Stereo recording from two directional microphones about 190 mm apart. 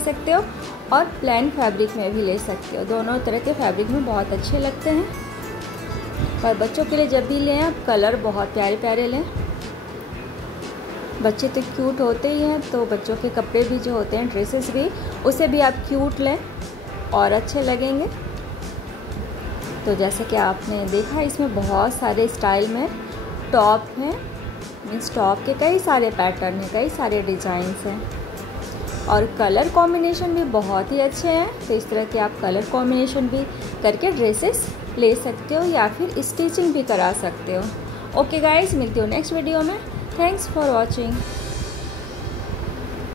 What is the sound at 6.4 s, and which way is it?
A woman's voice, 20° left (ahead or behind).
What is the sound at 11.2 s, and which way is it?
A woman's voice, 20° left (ahead or behind).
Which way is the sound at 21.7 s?
20° left (ahead or behind).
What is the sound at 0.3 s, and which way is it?
A woman's voice, 25° left (ahead or behind).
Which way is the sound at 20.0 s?
20° left (ahead or behind).